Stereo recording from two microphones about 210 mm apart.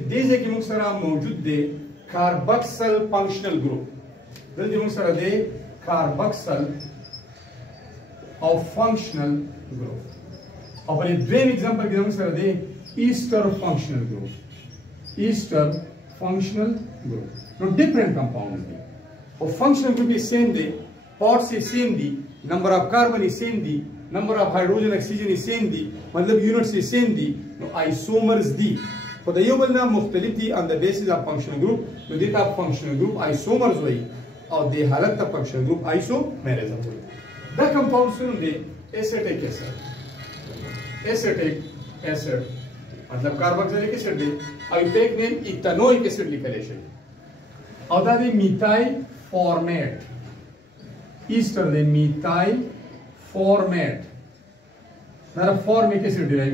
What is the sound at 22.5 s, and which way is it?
A man's voice, centre (ahead or behind).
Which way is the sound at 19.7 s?
20° left (ahead or behind).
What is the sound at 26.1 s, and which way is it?
A man's voice, 15° right (ahead or behind).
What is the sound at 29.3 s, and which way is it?
A man's voice, 15° right (ahead or behind).